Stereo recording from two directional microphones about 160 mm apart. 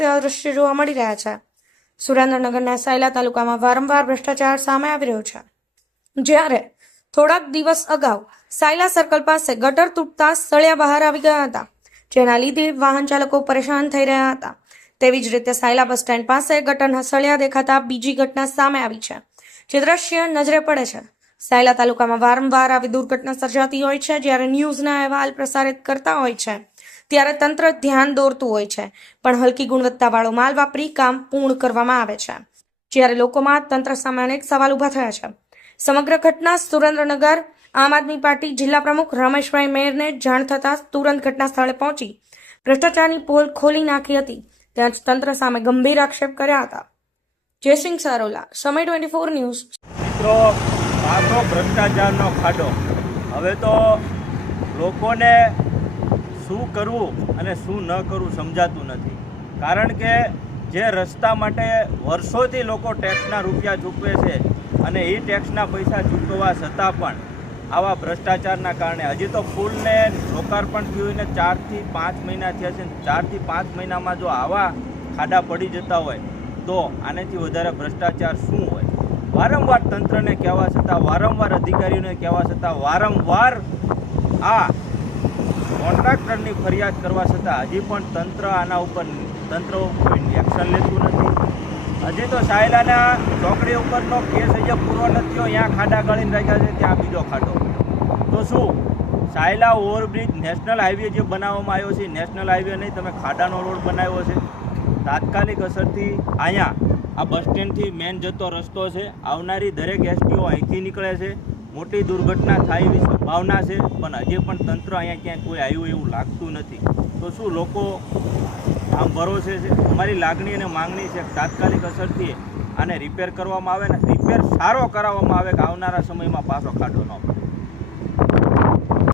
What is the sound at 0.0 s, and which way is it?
A woman's voice, 5° right (ahead or behind).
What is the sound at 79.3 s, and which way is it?
Speech, 15° left (ahead or behind).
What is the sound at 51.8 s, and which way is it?
Speech, 15° left (ahead or behind).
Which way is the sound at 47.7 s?
Centre (ahead or behind).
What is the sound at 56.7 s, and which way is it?
Speech, 20° left (ahead or behind).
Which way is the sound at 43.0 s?
10° left (ahead or behind).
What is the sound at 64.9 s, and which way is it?
Speech, 10° left (ahead or behind).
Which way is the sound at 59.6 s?
15° left (ahead or behind).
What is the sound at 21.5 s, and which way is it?
A woman's voice, centre (ahead or behind).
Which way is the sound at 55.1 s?
15° left (ahead or behind).